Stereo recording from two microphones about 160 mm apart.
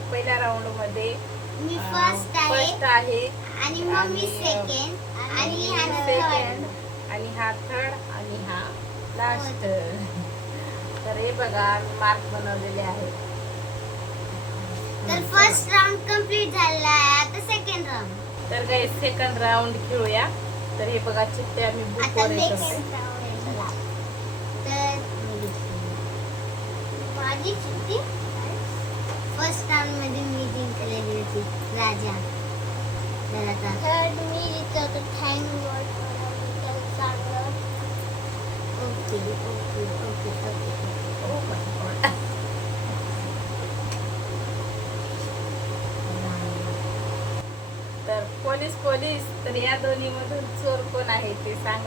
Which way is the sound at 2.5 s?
15° right (ahead or behind).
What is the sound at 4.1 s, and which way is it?
A child's voice, 10° left (ahead or behind).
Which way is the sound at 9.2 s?
20° right (ahead or behind).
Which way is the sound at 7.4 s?
10° right (ahead or behind).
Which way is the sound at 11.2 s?
20° right (ahead or behind).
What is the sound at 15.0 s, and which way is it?
A child's voice, 10° left (ahead or behind).